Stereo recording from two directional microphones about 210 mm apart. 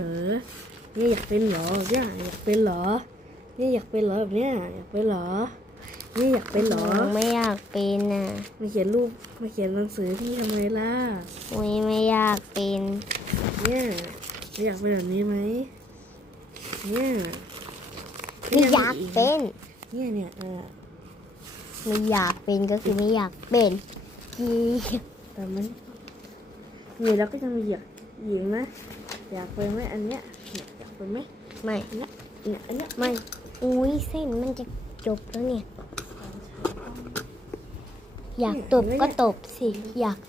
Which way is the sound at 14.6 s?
55° right (ahead or behind).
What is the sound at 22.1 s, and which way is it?
Speech, 15° left (ahead or behind).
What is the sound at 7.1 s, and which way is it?
Speech, centre (ahead or behind).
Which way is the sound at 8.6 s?
40° right (ahead or behind).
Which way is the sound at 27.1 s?
15° right (ahead or behind).